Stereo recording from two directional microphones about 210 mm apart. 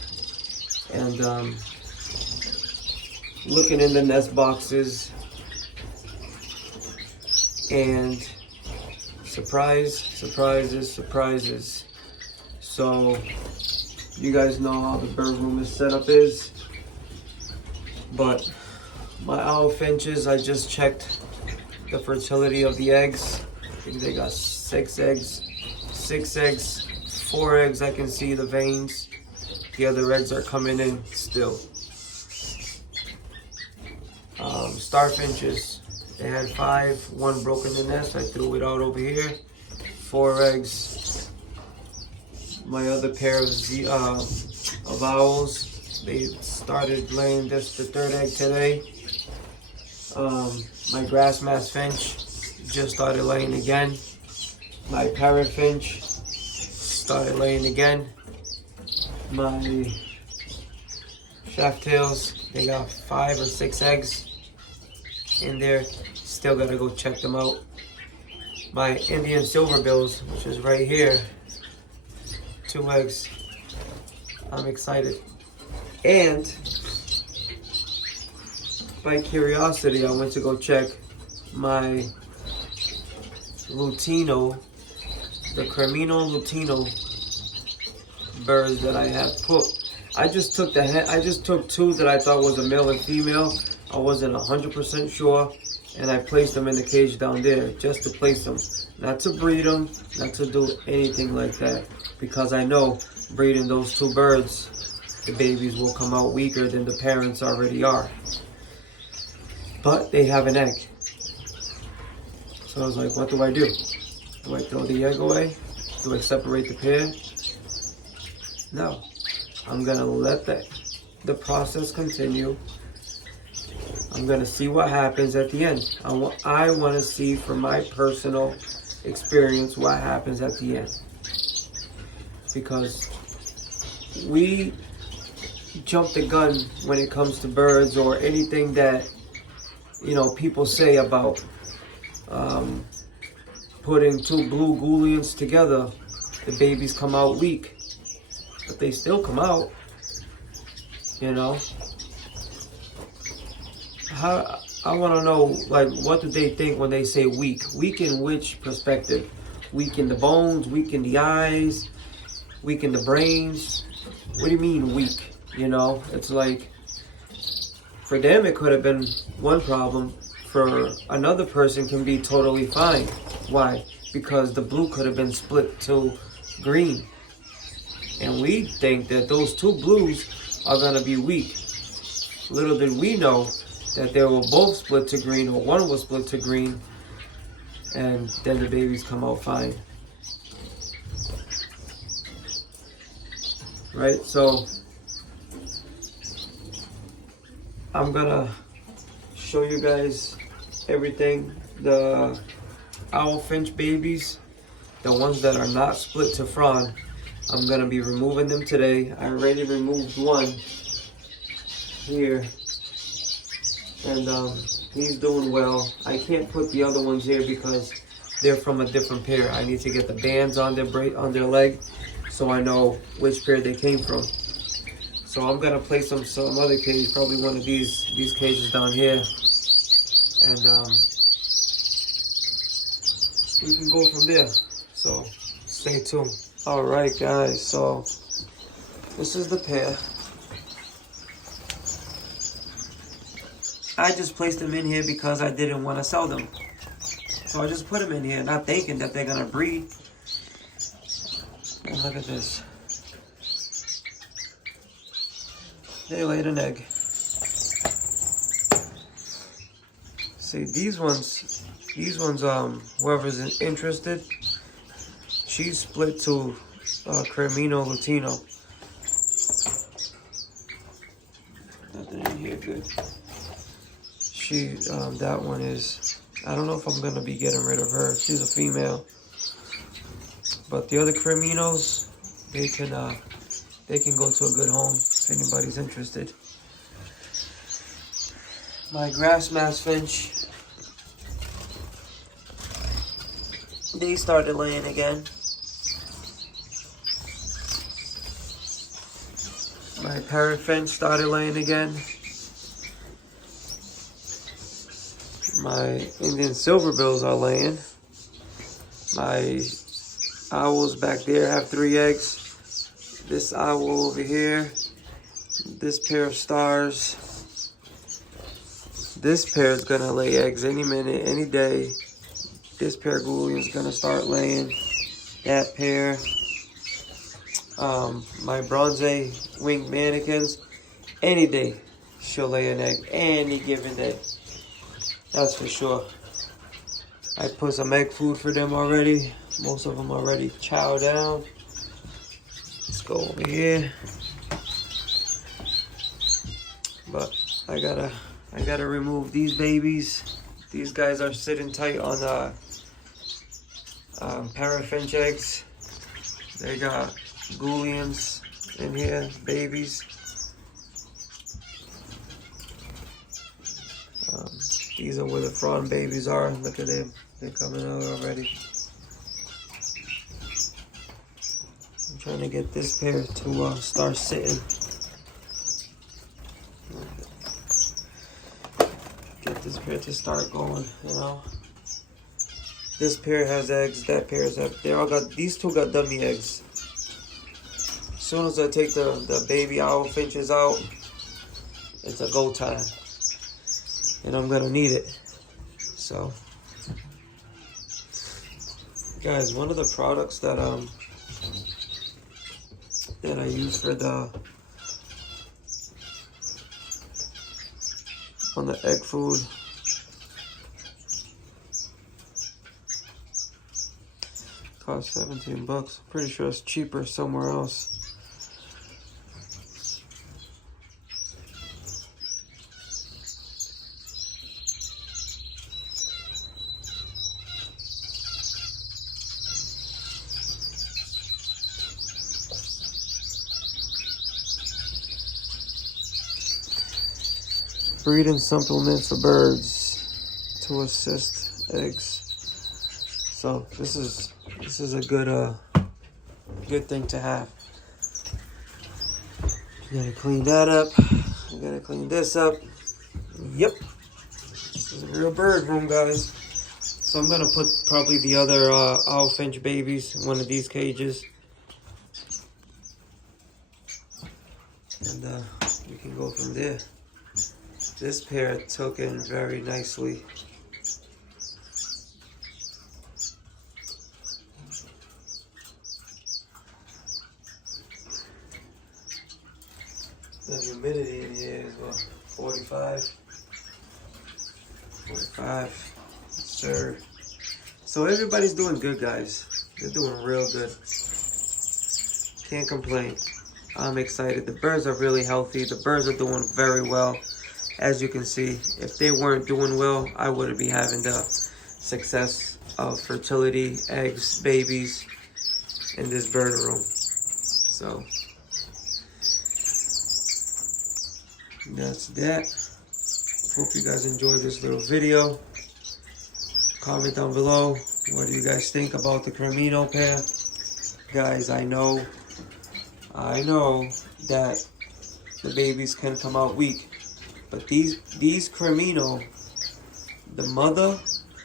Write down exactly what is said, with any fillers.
And um, looking in the nest boxes, and surprise, surprises, surprises. So you guys know how the bird room is set up is. But my owl finches, I just checked the fertility of the eggs. I think they got six eggs, six eggs, four eggs. I can see the veins. The other eggs are coming in still. Um, starfinches, they had five. One broke in the nest. I threw it out over here. Four eggs. My other pair of Z, uh, of owls, they started laying this the third egg today. Um, my grass mass finch just started laying again. My parrot finch started laying again. My shaft tails, they got five or six eggs in there. Still gotta go check them out. My Indian silverbills, which is right here, two eggs. I'm excited. And by curiosity, I went to go check my Lutino, the Cremino Lutino birds that I have put. I just took the head, I just took two that I thought was a male and female. I wasn't one hundred percent sure, and I placed them in the cage down there just to place them, not to breed them, not to do anything like that, because I know breeding those two birds, the babies will come out weaker than the parents already are. But they have an egg. So I was like, what do I do? Do I throw the egg away? Do I separate the pair? No. I'm gonna let the, the process continue. I'm gonna see what happens at the end. I want, I want to see from my personal experience what happens at the end. Because we jump the gun when it comes to birds or anything that, you know, people say about um, putting two blue Goulians together. The babies come out weak, but they still come out, you know. How, I want to know, like, what do they think when they say weak? Weak in which perspective? Weak in the bones, weak in the eyes, weak in the brains? What do you mean weak? You know, it's like, for them it could have been one problem. For another person can be totally fine. Why? Because the blue could have been split to green. And we think that those two blues are going to be weak. Little did we know that they were both split to green, or one was split to green, and then the babies come out fine. Right? So I'm gonna show you guys everything. The owl finch babies, the ones that are not split to frond, I'm gonna be removing them today. I already removed one here, and um, he's doing well. I can't put the other ones here because they're from a different pair. I need to get the bands on their bra on their leg so I know which pair they came from. So I'm gonna place them some other cage, probably one of these these cages down here, and um, we can go from there. So stay tuned. All right, guys. So this is the pair. I just placed them in here because I didn't want to sell them. So I just put them in here, not thinking that they're gonna breed. And look at this. They laid an egg. See, these ones, these ones, um, whoever's interested, she's split to uh, Cremino Lutino. Nothing in here, good. She, um, that one is, I don't know if I'm going to be getting rid of her. She's a female. But the other Creminos, they can, uh, they can go to a good home if anybody's interested. My grass mass finch, they started laying again. My parrot finch started laying again. My Indian silverbills are laying. My owls back there have three eggs. This owl over here. This pair of stars. This pair is gonna lay eggs any minute, any day. This pair of Goulians is gonna start laying. That pair. Um, my bronze winged mannequins, any day she'll lay an egg, any given day. That's for sure. I put some egg food for them already. Most of them already chow down. Let's go over here. But I gotta, I gotta remove these babies. These guys are sitting tight on the um, parrot finch eggs. They got Goulians in here, babies. Um, these are where the prawn babies are. Look at them. They're coming out already. I'm trying to get this pair to uh, start sitting. Get this pair to start going, you know. This pair has eggs. That pair has eggs. They all got, these two got dummy eggs. As soon as I take the, the baby owl finches out, it's a go time. And I'm gonna need it. So, guys, one of the products that um that I use for the on the egg food, cost seventeen bucks. Pretty sure it's cheaper somewhere else. Breeding supplements for birds to assist eggs. So this is this is a good uh good thing to have. You gotta clean that up. You gotta clean this up. Yep. This is a real bird room, guys. So I'm gonna put probably the other uh, owl finch babies in one of these cages, and uh, we can go from there. This pair took in very nicely. The humidity in here is what, forty-five? forty-five, sir. So everybody's doing good, guys. They're doing real good. Can't complain. I'm excited. The birds are really healthy. The birds are doing very well. As you can see, if they weren't doing well, I wouldn't be having the success of fertility, eggs, babies in this bird room. So that's that. Hope you guys enjoyed this little video. Comment down below. What do you guys think about the Cremino pair? Guys, I know, I know that the babies can come out weak. But these these Cremino, the mother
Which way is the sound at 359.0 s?
10° left (ahead or behind).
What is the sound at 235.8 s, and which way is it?
Speech, centre (ahead or behind).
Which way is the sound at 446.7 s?
Centre (ahead or behind).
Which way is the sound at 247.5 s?
15° left (ahead or behind).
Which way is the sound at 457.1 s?
5° left (ahead or behind).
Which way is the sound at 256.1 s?
Centre (ahead or behind).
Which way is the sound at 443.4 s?
5° left (ahead or behind).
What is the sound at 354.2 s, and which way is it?
Speech, 5° left (ahead or behind).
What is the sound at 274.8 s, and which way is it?
Speech, 5° left (ahead or behind).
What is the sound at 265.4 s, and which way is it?
Speech, 10° left (ahead or behind).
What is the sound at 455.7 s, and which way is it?
Speech, 15° left (ahead or behind).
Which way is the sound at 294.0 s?
20° left (ahead or behind).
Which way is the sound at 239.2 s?
20° left (ahead or behind).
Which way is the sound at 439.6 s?
10° left (ahead or behind).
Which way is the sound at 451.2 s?
5° left (ahead or behind).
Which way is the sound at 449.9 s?
5° left (ahead or behind).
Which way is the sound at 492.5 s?
5° left (ahead or behind).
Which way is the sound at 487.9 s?
10° left (ahead or behind).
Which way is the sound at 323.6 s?
20° left (ahead or behind).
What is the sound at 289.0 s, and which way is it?
Speech, 15° left (ahead or behind).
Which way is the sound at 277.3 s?
5° left (ahead or behind).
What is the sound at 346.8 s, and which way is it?
Speech, centre (ahead or behind).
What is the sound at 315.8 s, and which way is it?
Speech, 10° left (ahead or behind).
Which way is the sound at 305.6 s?
20° left (ahead or behind).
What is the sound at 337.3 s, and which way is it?
Speech, 15° left (ahead or behind).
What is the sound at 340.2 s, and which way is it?
Speech, 25° left (ahead or behind).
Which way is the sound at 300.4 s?
5° left (ahead or behind).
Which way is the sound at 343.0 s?
Centre (ahead or behind).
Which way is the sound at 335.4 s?
Centre (ahead or behind).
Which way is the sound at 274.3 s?
5° left (ahead or behind).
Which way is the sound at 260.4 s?
10° left (ahead or behind).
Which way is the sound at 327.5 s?
20° left (ahead or behind).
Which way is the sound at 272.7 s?
5° right (ahead or behind).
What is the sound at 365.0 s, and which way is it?
Speech, 15° left (ahead or behind).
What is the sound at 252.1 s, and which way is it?
Speech, 5° left (ahead or behind).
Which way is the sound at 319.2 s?
10° left (ahead or behind).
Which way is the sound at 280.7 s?
5° left (ahead or behind).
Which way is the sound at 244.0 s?
10° left (ahead or behind).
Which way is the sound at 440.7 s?
10° left (ahead or behind).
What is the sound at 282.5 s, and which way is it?
Cricket, 5° left (ahead or behind).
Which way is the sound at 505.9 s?
5° left (ahead or behind).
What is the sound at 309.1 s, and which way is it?
Speech, 5° left (ahead or behind).